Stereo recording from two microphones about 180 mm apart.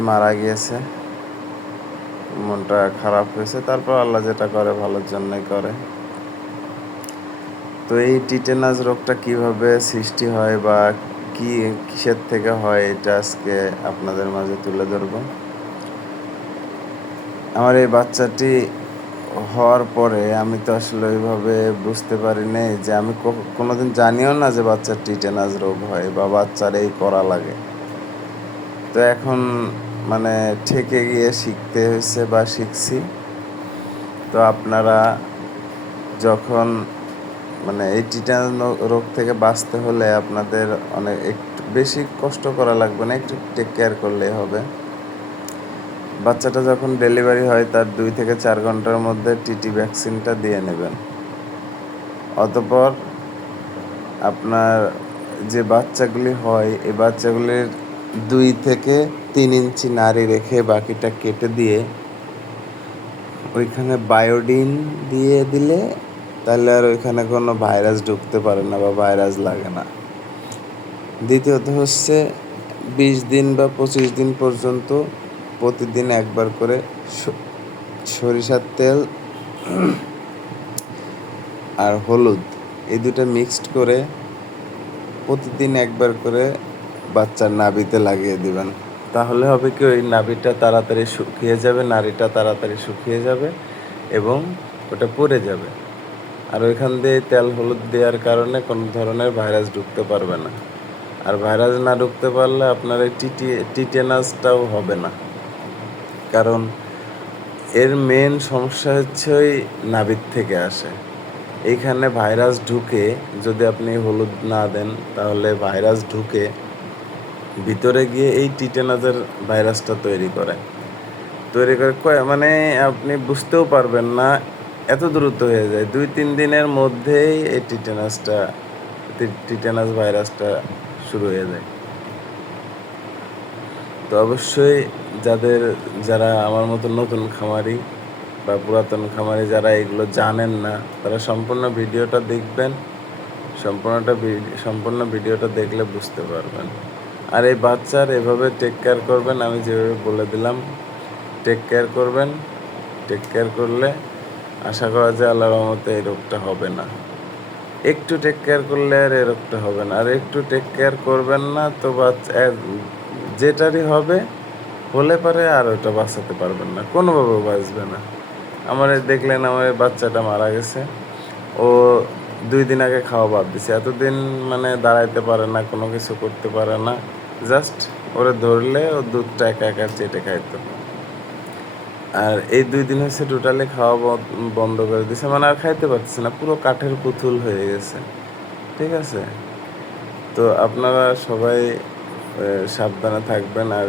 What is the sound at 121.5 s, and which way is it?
Speech, 15° left (ahead or behind).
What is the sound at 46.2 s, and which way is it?
Speech, 15° left (ahead or behind).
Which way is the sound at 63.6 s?
15° left (ahead or behind).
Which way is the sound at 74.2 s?
20° left (ahead or behind).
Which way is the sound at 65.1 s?
15° left (ahead or behind).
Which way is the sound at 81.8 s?
25° left (ahead or behind).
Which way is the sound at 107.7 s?
15° left (ahead or behind).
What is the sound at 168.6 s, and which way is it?
Speech, 10° left (ahead or behind).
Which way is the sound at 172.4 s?
10° left (ahead or behind).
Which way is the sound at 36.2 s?
15° left (ahead or behind).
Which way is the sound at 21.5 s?
15° left (ahead or behind).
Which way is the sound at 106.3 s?
20° left (ahead or behind).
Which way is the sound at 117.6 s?
15° left (ahead or behind).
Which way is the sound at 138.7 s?
10° left (ahead or behind).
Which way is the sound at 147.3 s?
15° left (ahead or behind).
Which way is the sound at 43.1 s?
15° left (ahead or behind).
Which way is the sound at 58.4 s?
15° left (ahead or behind).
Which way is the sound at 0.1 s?
15° left (ahead or behind).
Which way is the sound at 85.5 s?
20° left (ahead or behind).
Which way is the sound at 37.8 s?
15° left (ahead or behind).